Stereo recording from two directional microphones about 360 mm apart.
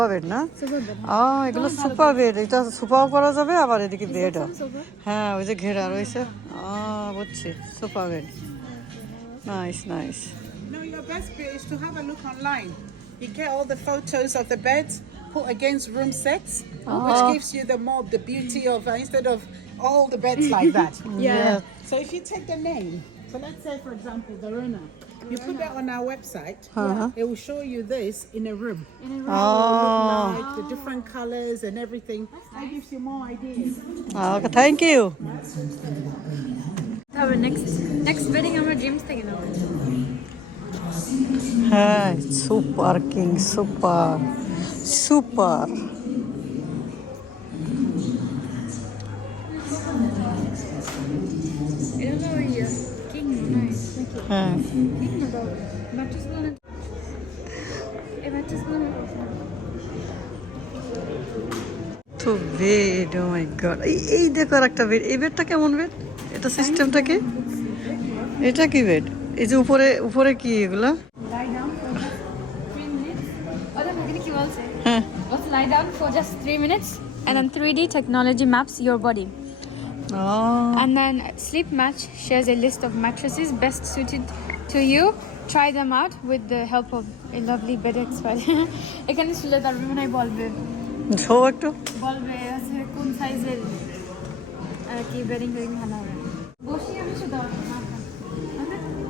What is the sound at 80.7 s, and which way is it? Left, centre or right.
A woman's voice, centre.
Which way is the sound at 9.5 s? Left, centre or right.
Centre.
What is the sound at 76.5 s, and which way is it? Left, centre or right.
Speech, centre.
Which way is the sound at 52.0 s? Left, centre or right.
Left.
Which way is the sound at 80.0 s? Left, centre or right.
Centre.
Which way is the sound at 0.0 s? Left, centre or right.
Centre.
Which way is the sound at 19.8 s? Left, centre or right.
Right.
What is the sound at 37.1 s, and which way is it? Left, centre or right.
A woman's voice, left.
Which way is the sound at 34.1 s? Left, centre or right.
Centre.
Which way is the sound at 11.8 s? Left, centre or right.
Right.